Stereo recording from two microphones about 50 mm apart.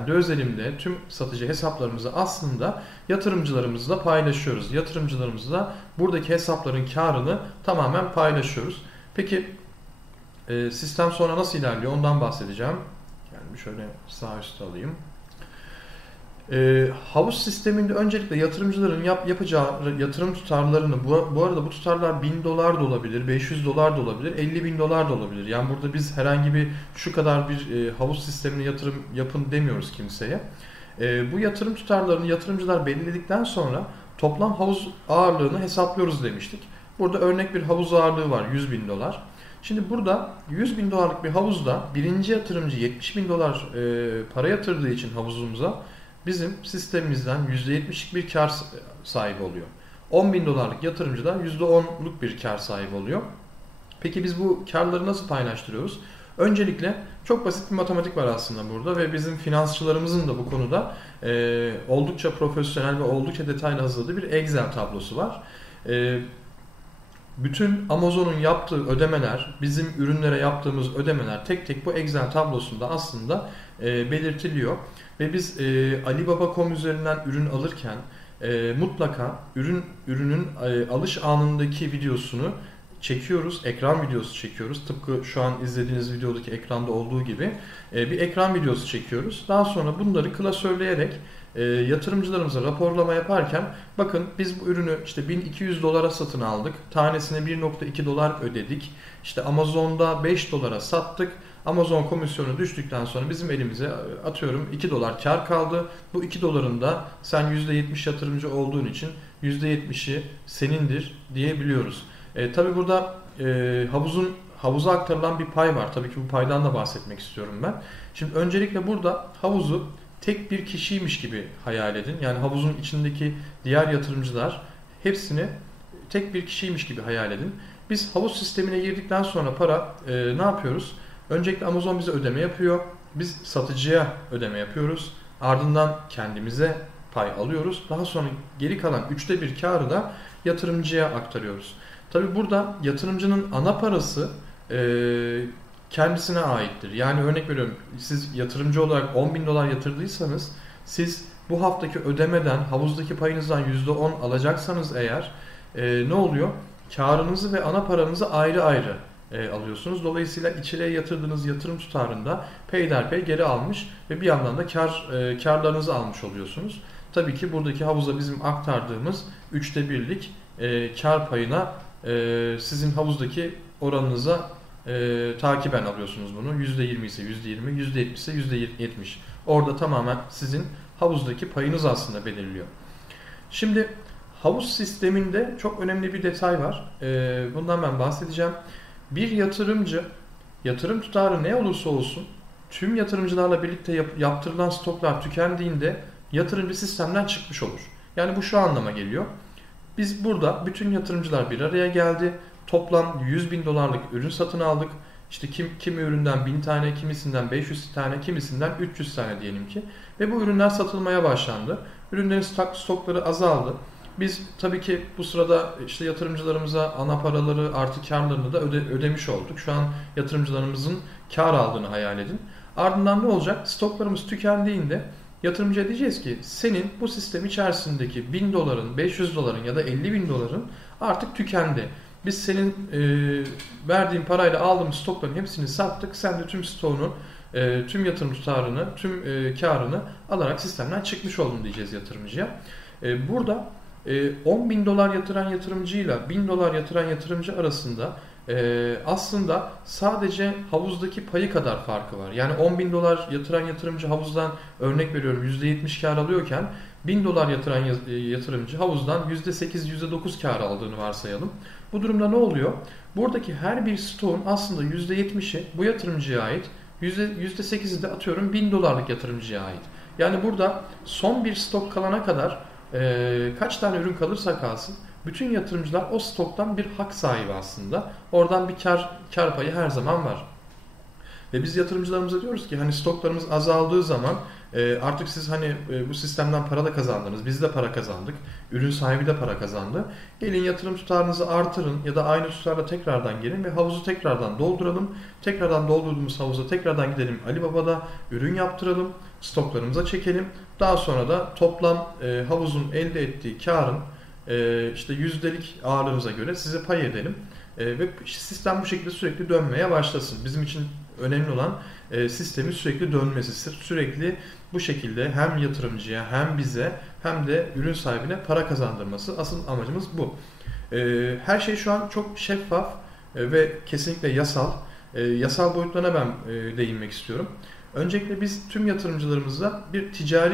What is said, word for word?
Özelimde tüm satıcı hesaplarımızı aslında yatırımcılarımızla paylaşıyoruz. Yatırımcılarımızla buradaki hesapların karını tamamen paylaşıyoruz. Peki e, sistem sonra nasıl ilerliyor ondan bahsedeceğim. Yani şöyle sağ üstte alayım. E, havuz sisteminde öncelikle yatırımcıların yap, yapacağı yatırım tutarlarını, bu, bu arada bu tutarlar bin dolar da olabilir, beş yüz dolar da olabilir, elli bin dolar da olabilir. Yani burada biz herhangi bir şu kadar bir e, havuz sistemine yatırım yapın demiyoruz kimseye. E, bu yatırım tutarlarını yatırımcılar belirledikten sonra toplam havuz ağırlığını hesaplıyoruz demiştik. Burada örnek bir havuz ağırlığı var, yüz bin dolar. Şimdi burada yüz bin dolarlık bir havuzda birinci yatırımcı yetmiş bin dolar e, para yatırdığı için havuzumuza bizim sistemimizden yüzde yetmişlik bir kar sahibi oluyor. on bin dolarlık yatırımcıdan yüzde onluk bir kar sahibi oluyor. Peki biz bu karları nasıl paylaştırıyoruz? Öncelikle çok basit bir matematik var aslında burada ve bizim finansçılarımızın da bu konuda e, oldukça profesyonel ve oldukça detaylı hazırladığı bir Excel tablosu var. E, bütün Amazon'un yaptığı ödemeler, bizim ürünlere yaptığımız ödemeler tek tek bu Excel tablosunda aslında e, belirtiliyor. Ve biz e, Alibaba nokta com üzerinden ürün alırken e, mutlaka ürün ürünün e, alış anındaki videosunu çekiyoruz. Ekran videosu çekiyoruz. Tıpkı şu an izlediğiniz videodaki ekranda olduğu gibi e, bir ekran videosu çekiyoruz. Daha sonra bunları klasörleyerek e, yatırımcılarımıza raporlama yaparken bakın biz bu ürünü işte bin iki yüz dolara satın aldık. Tanesine bir nokta iki dolar ödedik. İşte Amazon'da beş dolara sattık. Amazon komisyonu düştükten sonra bizim elimize atıyorum iki dolar kar kaldı. Bu iki doların da sen yüzde yetmiş yatırımcı olduğun için yüzde yetmişi senindir diyebiliyoruz. E, tabii burada e, havuzun havuza aktarılan bir pay var. Tabii ki bu paydan da bahsetmek istiyorum ben. Şimdi öncelikle burada havuzu tek bir kişiymiş gibi hayal edin. Yani havuzun içindeki diğer yatırımcılar hepsini tek bir kişiymiş gibi hayal edin. Biz havuz sistemine girdikten sonra para e, ne yapıyoruz? Öncelikle Amazon bize ödeme yapıyor. Biz satıcıya ödeme yapıyoruz. Ardından kendimize pay alıyoruz. Daha sonra geri kalan üçte bir karı da yatırımcıya aktarıyoruz. Tabi burada yatırımcının ana parası e, kendisine aittir. Yani örnek veriyorum, siz yatırımcı olarak on bin dolar yatırdıysanız siz bu haftaki ödemeden havuzdaki payınızdan yüzde on alacaksanız eğer e, ne oluyor? Karınızı ve ana paranızı ayrı ayrı E, alıyorsunuz. Dolayısıyla içeriye yatırdığınız yatırım tutarında peyderpey geri almış ve bir yandan da kar e, karlarınızı almış oluyorsunuz. Tabii ki buradaki havuza bizim aktardığımız üçte birlik e, kar payına e, sizin havuzdaki oranınıza e, takiben alıyorsunuz bunu. yüzde yirmi ise yüzde yirmi, yüzde yetmiş ise yüzde yetmiş. Orada tamamen sizin havuzdaki payınız aslında belirliyor. Şimdi havuz sisteminde çok önemli bir detay var. Bundan ben bahsedeceğim. Bir yatırımcı yatırım tutarı ne olursa olsun tüm yatırımcılarla birlikte yap- yaptırılan stoklar tükendiğinde yatırımcı sistemden çıkmış olur. Yani bu şu anlama geliyor. Biz burada bütün yatırımcılar bir araya geldi. Toplam yüz bin dolarlık ürün satın aldık. İşte kim, kimi üründen bin tane, kimisinden beş yüz tane, kimisinden üç yüz tane diyelim ki. Ve bu ürünler satılmaya başlandı. Ürünlerin stok, stokları azaldı. Biz tabii ki bu sırada işte yatırımcılarımıza ana paraları artı karlarını da öde, ödemiş olduk. Şu an yatırımcılarımızın kar aldığını hayal edin. Ardından ne olacak? Stoklarımız tükendiğinde yatırımcıya diyeceğiz ki senin bu sistem içerisindeki bin doların, beş yüz doların ya da elli bin doların artık tükendi. Biz senin e, verdiğin parayla aldığımız stokların hepsini sattık. Sen de tüm stoğunu, e, tüm yatırım tutarını, tüm e, karını alarak sistemden çıkmış oldun diyeceğiz yatırımcıya. E, burada e, on bin dolar yatıran yatırımcıyla bin dolar yatıran yatırımcı arasında e, aslında sadece havuzdaki payı kadar farkı var. Yani on bin dolar yatıran yatırımcı havuzdan örnek veriyorum yüzde yetmiş kar alıyorken bin dolar yatıran yatırımcı havuzdan yüzde sekiz yüzde dokuz kar aldığını varsayalım. Bu durumda ne oluyor? Buradaki her bir stoğun aslında yüzde yetmişi bu yatırımcıya ait, yüzde sekizi de atıyorum bin dolarlık yatırımcıya ait. Yani burada son bir stok kalana kadar e, kaç tane ürün kalırsa kalsın bütün yatırımcılar o stoktan bir hak sahibi aslında. Oradan bir kar, kar payı her zaman var. Ve biz yatırımcılarımıza diyoruz ki hani stoklarımız azaldığı zaman e, artık siz hani e, bu sistemden para da kazandınız. Biz de para kazandık. Ürün sahibi de para kazandı. Gelin yatırım tutarınızı artırın ya da aynı tutarla tekrardan gelin ve havuzu tekrardan dolduralım. Tekrardan doldurduğumuz havuza tekrardan gidelim Alibaba'da ürün yaptıralım. Stoklarımıza çekelim. Daha sonra da toplam e, havuzun elde ettiği karın e, işte yüzdelik ağırlığınıza göre size pay edelim. E, ve sistem bu şekilde sürekli dönmeye başlasın. Bizim için önemli olan e, sistemin sürekli dönmesi. Sürekli bu şekilde hem yatırımcıya hem bize hem de ürün sahibine para kazandırması. Asıl amacımız bu. E, her şey şu an çok şeffaf e, ve kesinlikle yasal. E, yasal boyutlarına ben e, değinmek istiyorum. Öncelikle biz tüm yatırımcılarımızla bir ticari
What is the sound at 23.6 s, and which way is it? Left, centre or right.
A man's voice, centre.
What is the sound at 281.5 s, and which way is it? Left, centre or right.
Speech, centre.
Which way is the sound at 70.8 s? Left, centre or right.
Centre.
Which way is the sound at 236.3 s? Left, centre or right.
Centre.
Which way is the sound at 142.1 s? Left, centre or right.
Centre.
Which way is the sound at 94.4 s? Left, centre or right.
Centre.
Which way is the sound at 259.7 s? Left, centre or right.
Centre.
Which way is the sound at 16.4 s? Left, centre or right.
Centre.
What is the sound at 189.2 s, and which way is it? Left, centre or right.
Speech, centre.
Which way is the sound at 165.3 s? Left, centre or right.
Centre.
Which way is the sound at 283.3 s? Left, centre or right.
Centre.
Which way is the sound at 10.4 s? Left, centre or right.
Centre.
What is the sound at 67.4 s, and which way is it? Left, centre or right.
Speech, centre.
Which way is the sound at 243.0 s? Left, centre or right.
Centre.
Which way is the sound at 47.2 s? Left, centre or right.
Centre.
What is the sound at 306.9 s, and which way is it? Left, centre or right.
Speech, centre.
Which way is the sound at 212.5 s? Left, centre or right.
Centre.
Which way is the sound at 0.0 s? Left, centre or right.
Centre.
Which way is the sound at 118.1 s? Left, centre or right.
Centre.